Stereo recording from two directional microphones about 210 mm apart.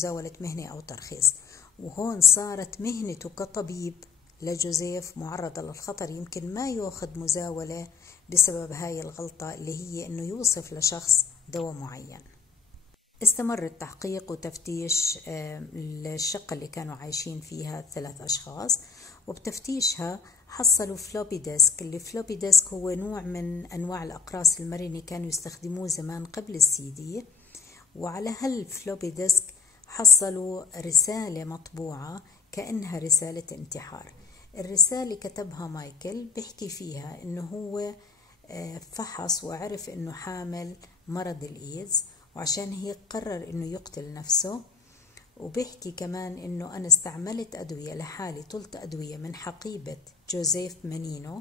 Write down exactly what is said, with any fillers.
مزاولة مهنة أو ترخيص. وهون صارت مهنته كطبيب لجوزيف معرضة للخطر، يمكن ما يأخذ مزاولة بسبب هاي الغلطة اللي هي إنه يوصف لشخص دواء معين. استمر التحقيق وتفتيش الشقة اللي كانوا عايشين فيها ثلاث أشخاص، وبتفتيشها حصلوا فلوبي ديسك. اللي فلوبي ديسك هو نوع من أنواع الأقراص المرنة كانوا يستخدموه زمان قبل السي دي، وعلى هالفلوبي ديسك حصلوا رسالة مطبوعة كأنها رسالة انتحار. الرسالة كتبها مايكل بيحكي فيها إنه هو فحص وعرف إنه حامل مرض الإيدز، وعشان هيك قرر إنه يقتل نفسه. وبيحكي كمان إنه أنا استعملت أدوية لحالي، طلت أدوية من حقيبة جوزيف مانينو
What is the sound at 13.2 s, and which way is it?
A woman's voice, 10° left (ahead or behind).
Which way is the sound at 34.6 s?
15° left (ahead or behind).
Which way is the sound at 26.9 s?
15° left (ahead or behind).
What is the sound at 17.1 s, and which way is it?
A woman's voice, 15° left (ahead or behind).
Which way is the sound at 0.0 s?
15° left (ahead or behind).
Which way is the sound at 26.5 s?
Centre (ahead or behind).